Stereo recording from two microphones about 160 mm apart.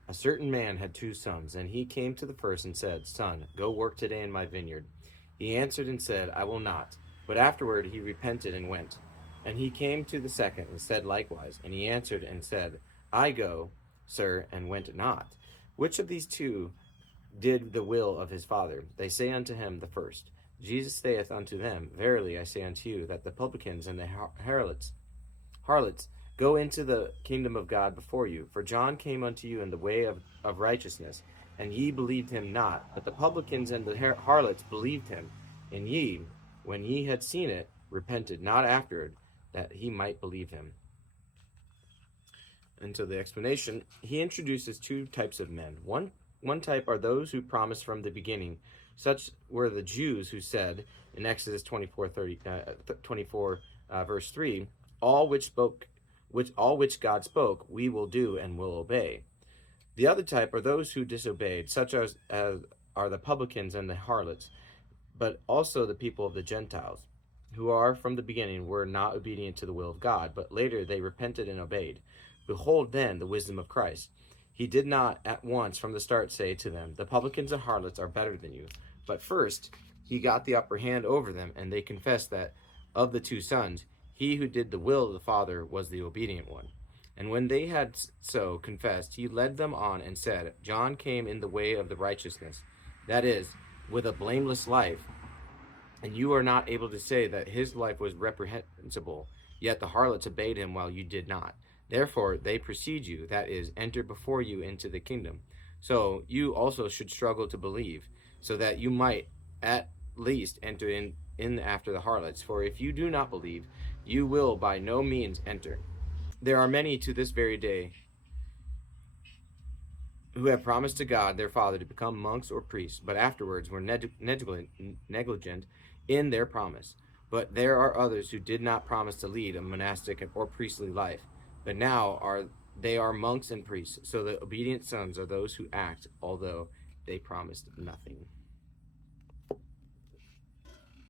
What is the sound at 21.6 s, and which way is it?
Speech, 55° right (ahead or behind).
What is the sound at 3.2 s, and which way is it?
Speech, 55° right (ahead or behind).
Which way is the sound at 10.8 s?
60° right (ahead or behind).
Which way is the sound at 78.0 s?
35° right (ahead or behind).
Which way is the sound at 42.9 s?
15° right (ahead or behind).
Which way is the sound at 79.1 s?
65° right (ahead or behind).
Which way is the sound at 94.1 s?
10° right (ahead or behind).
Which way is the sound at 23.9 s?
50° right (ahead or behind).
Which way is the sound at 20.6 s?
15° right (ahead or behind).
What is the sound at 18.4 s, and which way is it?
Speech, 55° right (ahead or behind).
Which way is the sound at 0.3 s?
60° right (ahead or behind).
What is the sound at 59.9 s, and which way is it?
Speech, 50° right (ahead or behind).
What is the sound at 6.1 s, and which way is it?
Speech, 55° right (ahead or behind).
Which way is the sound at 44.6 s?
35° right (ahead or behind).